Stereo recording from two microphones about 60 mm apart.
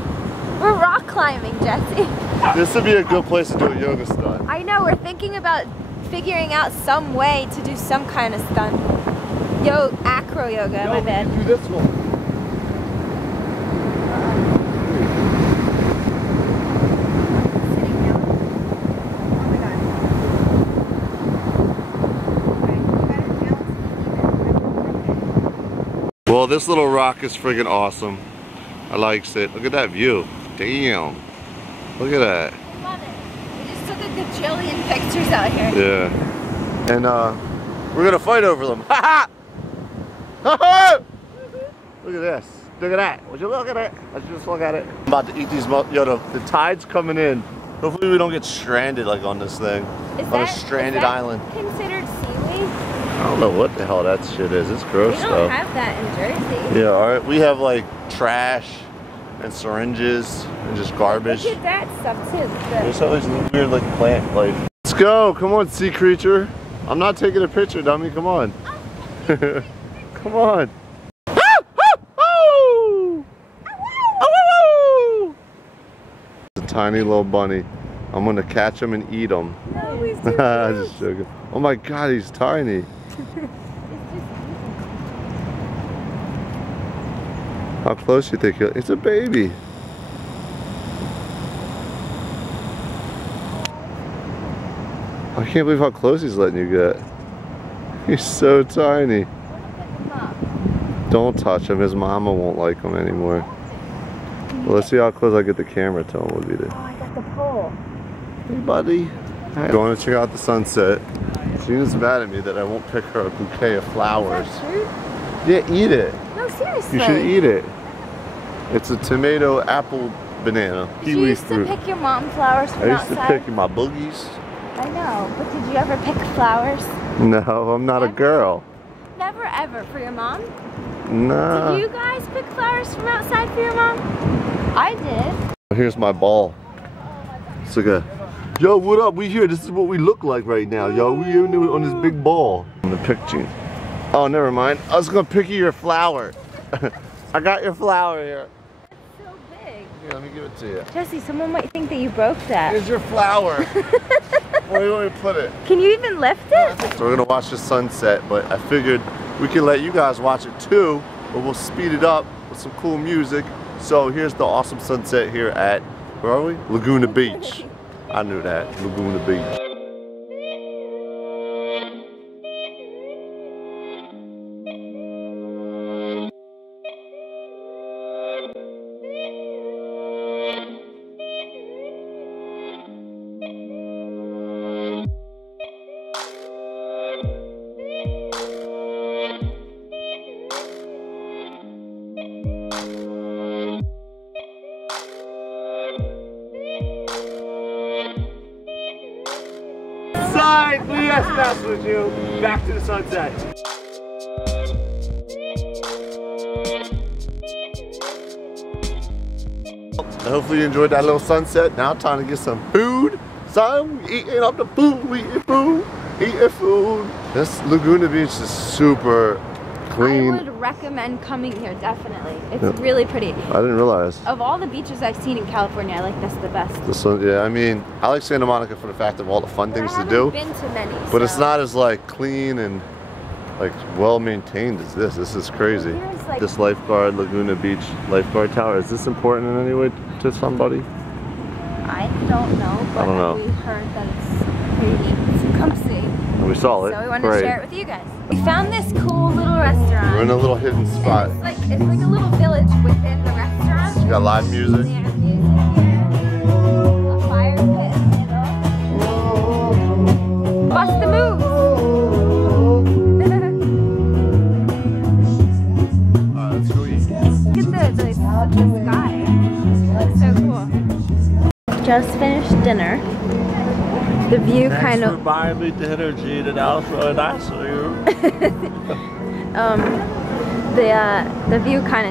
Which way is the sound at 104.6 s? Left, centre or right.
Centre.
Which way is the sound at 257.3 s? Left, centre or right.
Right.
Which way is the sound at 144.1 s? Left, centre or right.
Centre.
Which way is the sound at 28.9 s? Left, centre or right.
Right.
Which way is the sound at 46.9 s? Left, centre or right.
Centre.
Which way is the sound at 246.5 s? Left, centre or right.
Right.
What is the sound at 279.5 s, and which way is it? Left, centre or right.
Speech, centre.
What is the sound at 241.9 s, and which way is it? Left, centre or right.
Vehicle, right.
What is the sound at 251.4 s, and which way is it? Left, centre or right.
Speech, centre.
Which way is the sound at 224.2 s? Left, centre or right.
Right.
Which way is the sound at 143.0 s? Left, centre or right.
Centre.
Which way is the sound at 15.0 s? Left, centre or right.
Right.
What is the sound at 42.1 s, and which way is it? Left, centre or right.
Speech, centre.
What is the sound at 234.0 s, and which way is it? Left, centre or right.
Speech, centre.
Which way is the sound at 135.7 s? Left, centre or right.
Centre.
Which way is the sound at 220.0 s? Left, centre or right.
Right.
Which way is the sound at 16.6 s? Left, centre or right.
Right.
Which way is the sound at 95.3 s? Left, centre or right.
Centre.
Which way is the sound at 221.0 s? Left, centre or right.
Centre.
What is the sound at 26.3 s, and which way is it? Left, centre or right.
Speech, right.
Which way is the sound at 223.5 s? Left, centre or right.
Right.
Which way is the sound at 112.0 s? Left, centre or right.
Centre.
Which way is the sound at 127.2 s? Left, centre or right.
Right.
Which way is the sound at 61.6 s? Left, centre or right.
Right.